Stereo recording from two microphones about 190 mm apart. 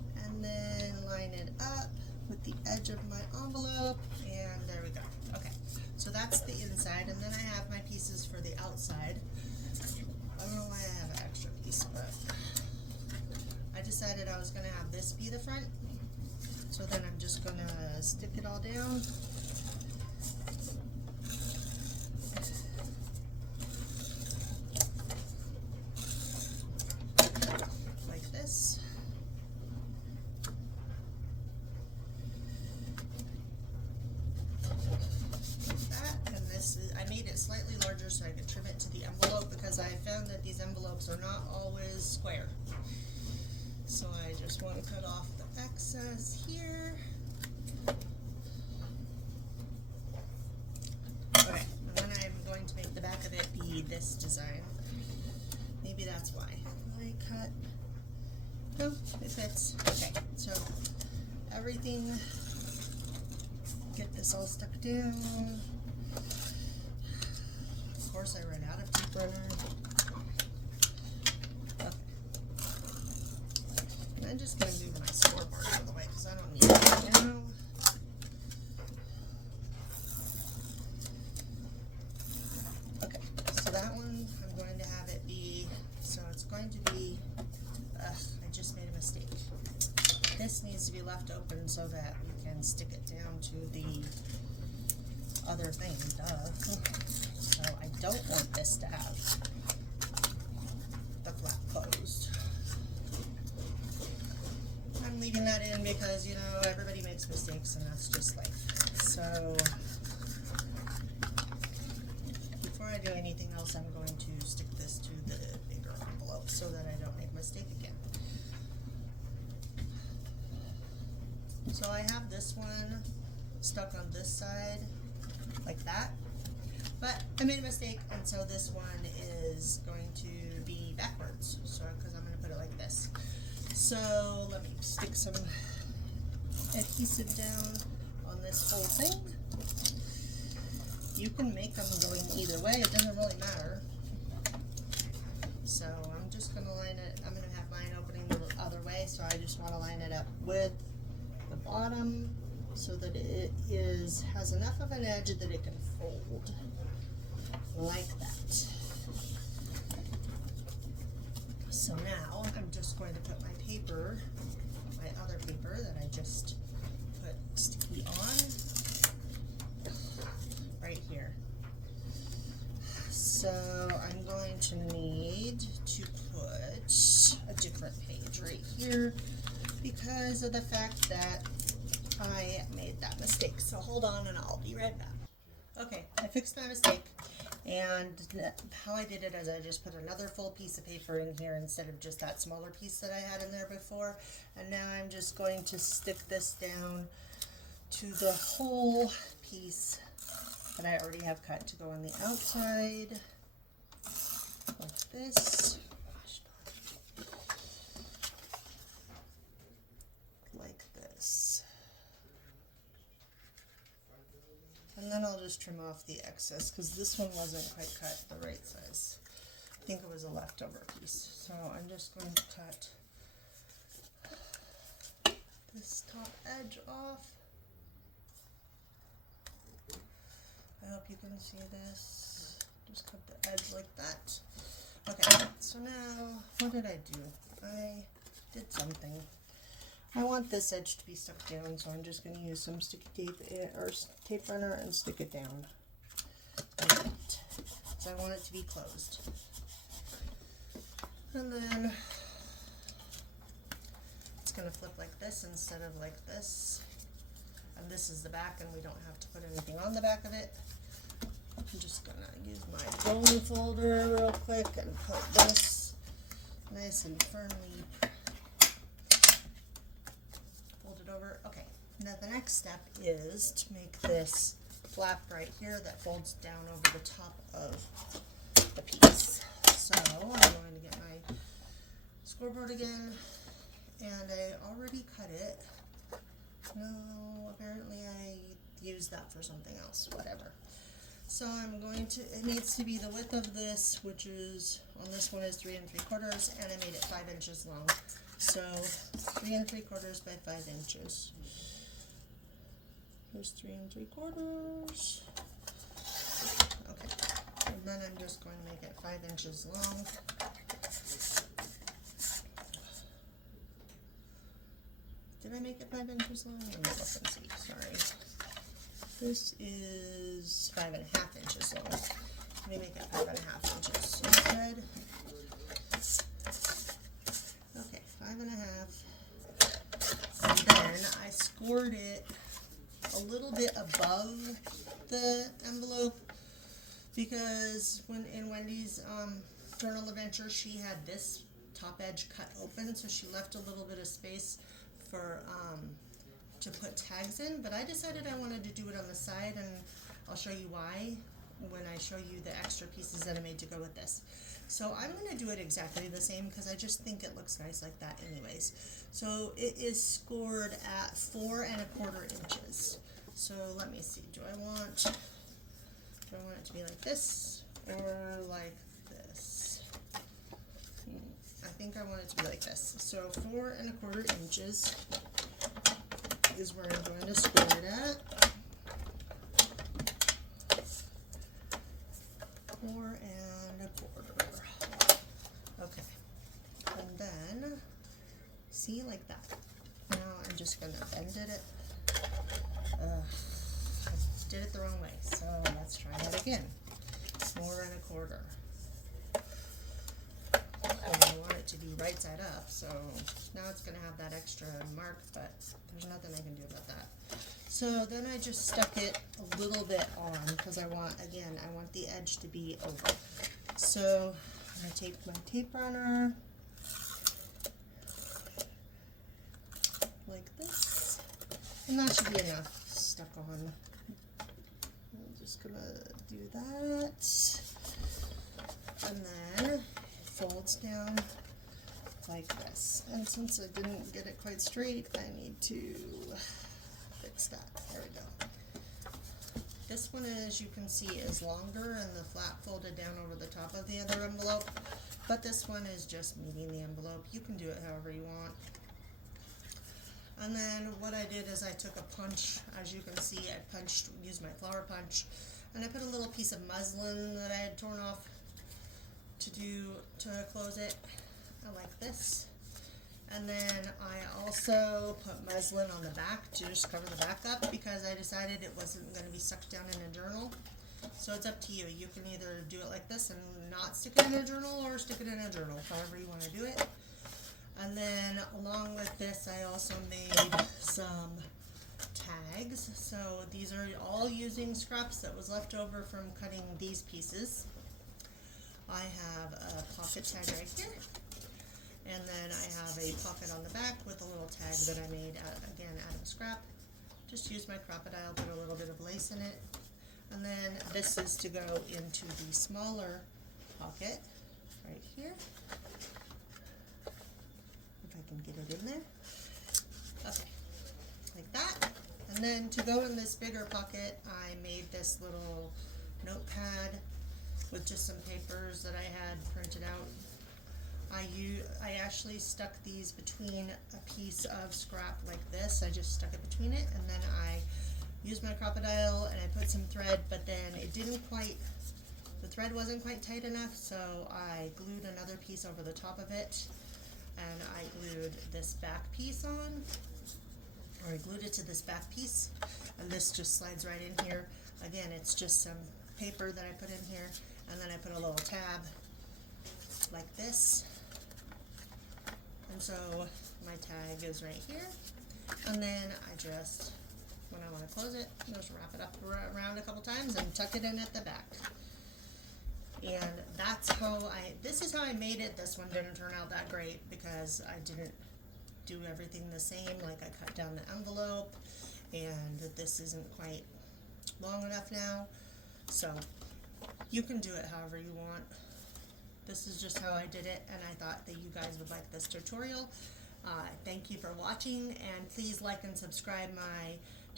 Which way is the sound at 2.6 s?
50° right (ahead or behind).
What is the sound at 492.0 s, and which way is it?
Speech, 55° right (ahead or behind).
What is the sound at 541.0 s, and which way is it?
A woman's voice, 50° right (ahead or behind).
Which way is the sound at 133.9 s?
55° right (ahead or behind).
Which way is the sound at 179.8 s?
50° right (ahead or behind).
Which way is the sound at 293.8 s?
50° right (ahead or behind).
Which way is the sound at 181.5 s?
20° right (ahead or behind).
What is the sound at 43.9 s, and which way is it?
Vehicle, 55° right (ahead or behind).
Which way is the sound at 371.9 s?
55° right (ahead or behind).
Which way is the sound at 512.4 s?
55° right (ahead or behind).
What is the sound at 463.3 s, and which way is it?
Speech, 55° right (ahead or behind).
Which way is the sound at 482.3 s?
60° right (ahead or behind).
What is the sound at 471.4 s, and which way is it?
Speech, 55° right (ahead or behind).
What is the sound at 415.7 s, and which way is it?
Speech, 40° right (ahead or behind).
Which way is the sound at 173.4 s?
50° right (ahead or behind).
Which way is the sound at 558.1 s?
55° right (ahead or behind).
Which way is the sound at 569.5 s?
55° right (ahead or behind).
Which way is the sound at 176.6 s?
50° right (ahead or behind).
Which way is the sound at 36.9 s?
60° right (ahead or behind).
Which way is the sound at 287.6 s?
55° right (ahead or behind).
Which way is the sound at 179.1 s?
25° right (ahead or behind).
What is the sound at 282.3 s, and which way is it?
Chopping, 55° right (ahead or behind).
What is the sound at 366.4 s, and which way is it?
A woman's voice, 55° right (ahead or behind).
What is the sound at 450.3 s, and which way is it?
A woman's voice, 50° right (ahead or behind).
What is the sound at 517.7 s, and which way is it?
Speech, 55° right (ahead or behind).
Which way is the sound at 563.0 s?
60° right (ahead or behind).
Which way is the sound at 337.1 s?
55° right (ahead or behind).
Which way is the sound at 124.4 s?
60° right (ahead or behind).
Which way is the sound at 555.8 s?
55° right (ahead or behind).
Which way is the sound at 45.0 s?
55° right (ahead or behind).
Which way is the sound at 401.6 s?
55° right (ahead or behind).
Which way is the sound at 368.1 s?
60° right (ahead or behind).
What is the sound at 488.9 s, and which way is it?
A woman's voice, 55° right (ahead or behind).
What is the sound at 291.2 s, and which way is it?
Chopping, 55° right (ahead or behind).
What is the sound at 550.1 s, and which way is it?
A woman's voice, 50° right (ahead or behind).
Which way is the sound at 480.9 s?
55° right (ahead or behind).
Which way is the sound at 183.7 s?
55° right (ahead or behind).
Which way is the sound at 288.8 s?
55° right (ahead or behind).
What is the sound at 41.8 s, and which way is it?
Music, 55° right (ahead or behind).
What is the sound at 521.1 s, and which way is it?
Speech, 50° right (ahead or behind).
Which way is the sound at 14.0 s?
55° right (ahead or behind).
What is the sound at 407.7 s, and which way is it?
Speech, 50° right (ahead or behind).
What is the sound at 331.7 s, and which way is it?
A woman's voice, 60° right (ahead or behind).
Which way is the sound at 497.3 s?
55° right (ahead or behind).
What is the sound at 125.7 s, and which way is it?
A woman's voice, 60° right (ahead or behind).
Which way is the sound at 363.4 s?
60° right (ahead or behind).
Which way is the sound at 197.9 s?
45° right (ahead or behind).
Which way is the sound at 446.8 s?
50° right (ahead or behind).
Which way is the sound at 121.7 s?
60° right (ahead or behind).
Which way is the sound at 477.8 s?
55° right (ahead or behind).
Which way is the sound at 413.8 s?
55° right (ahead or behind).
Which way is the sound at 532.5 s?
50° right (ahead or behind).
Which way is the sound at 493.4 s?
55° right (ahead or behind).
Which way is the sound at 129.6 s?
60° right (ahead or behind).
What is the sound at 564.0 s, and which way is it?
A woman's voice, 55° right (ahead or behind).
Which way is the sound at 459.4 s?
55° right (ahead or behind).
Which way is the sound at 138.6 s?
20° right (ahead or behind).